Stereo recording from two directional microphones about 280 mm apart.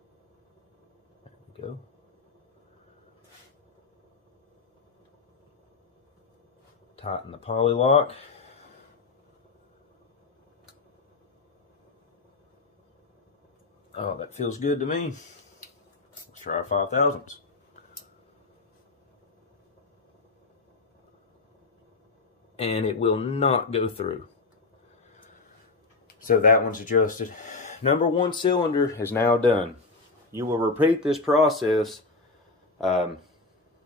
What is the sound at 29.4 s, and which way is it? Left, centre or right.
Speech, centre.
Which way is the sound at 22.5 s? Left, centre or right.
Left.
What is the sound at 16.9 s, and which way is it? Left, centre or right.
Speech, left.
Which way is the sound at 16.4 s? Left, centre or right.
Left.